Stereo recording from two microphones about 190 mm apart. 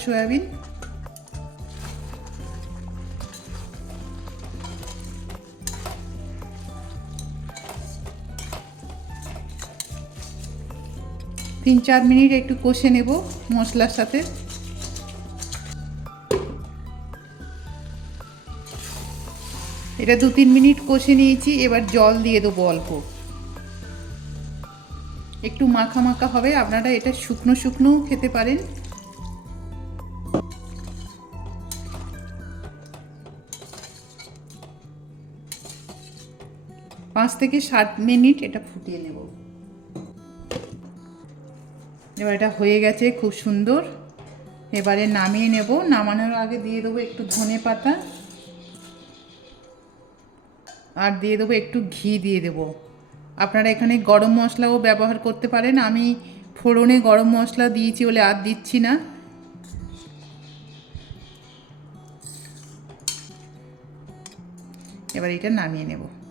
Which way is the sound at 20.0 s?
55° right (ahead or behind).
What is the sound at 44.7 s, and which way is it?
Speech, 65° right (ahead or behind).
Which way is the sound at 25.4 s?
55° right (ahead or behind).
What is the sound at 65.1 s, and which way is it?
Speech, 60° right (ahead or behind).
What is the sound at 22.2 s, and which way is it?
A woman's voice, 50° right (ahead or behind).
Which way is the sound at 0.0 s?
60° right (ahead or behind).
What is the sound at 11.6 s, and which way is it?
A woman's voice, 55° right (ahead or behind).